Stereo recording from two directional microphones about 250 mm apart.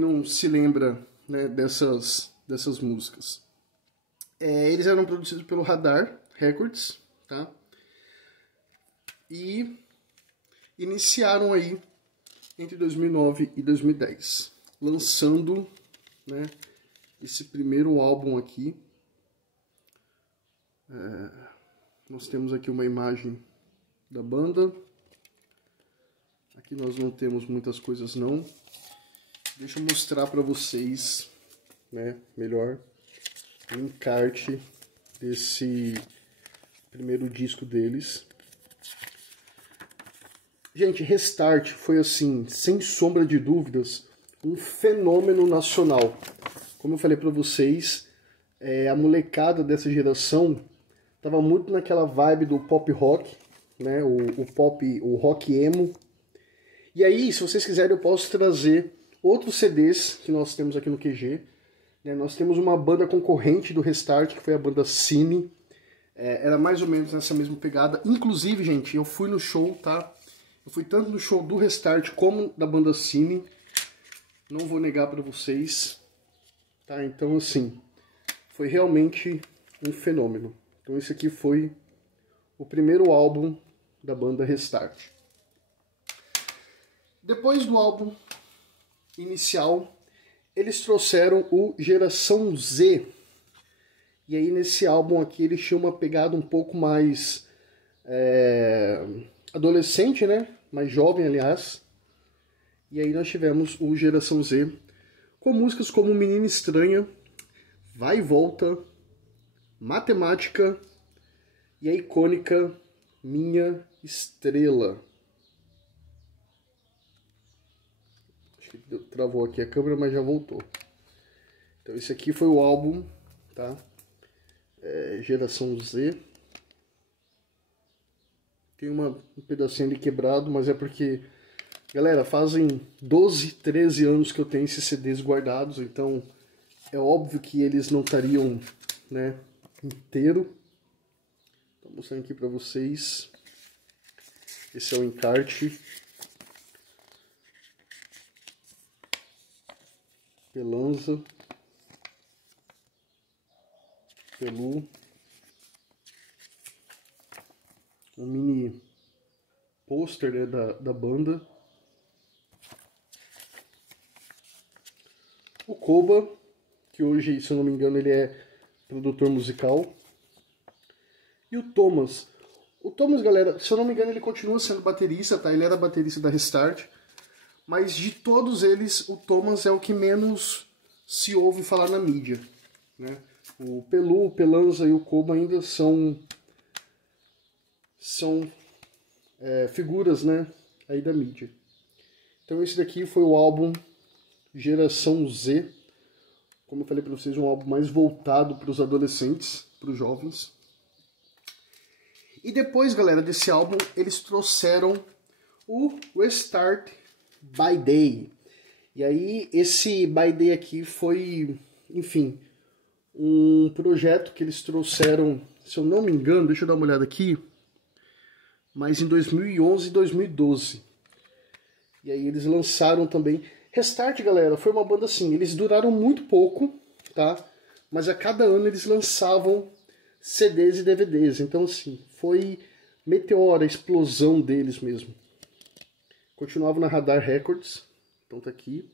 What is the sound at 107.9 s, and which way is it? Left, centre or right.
Speech, right.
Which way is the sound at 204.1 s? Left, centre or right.
Right.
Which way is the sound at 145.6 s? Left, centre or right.
Right.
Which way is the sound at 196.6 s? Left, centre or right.
Right.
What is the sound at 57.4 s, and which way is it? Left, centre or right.
Speech, right.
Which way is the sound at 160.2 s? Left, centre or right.
Right.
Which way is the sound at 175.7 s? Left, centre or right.
Right.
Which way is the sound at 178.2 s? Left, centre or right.
Right.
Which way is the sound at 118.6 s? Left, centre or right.
Right.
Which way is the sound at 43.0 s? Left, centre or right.
Right.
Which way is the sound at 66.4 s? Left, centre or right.
Right.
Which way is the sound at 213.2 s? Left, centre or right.
Right.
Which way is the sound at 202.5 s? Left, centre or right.
Right.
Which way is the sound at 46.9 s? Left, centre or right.
Right.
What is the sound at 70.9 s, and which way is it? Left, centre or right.
Speech, right.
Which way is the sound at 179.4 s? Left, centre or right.
Right.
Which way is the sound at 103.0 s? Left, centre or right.
Right.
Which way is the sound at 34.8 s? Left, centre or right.
Right.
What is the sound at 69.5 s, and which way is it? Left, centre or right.
Speech, right.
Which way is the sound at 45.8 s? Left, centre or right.
Right.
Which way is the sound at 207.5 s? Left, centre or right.
Right.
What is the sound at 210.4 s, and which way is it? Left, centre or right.
Speech, right.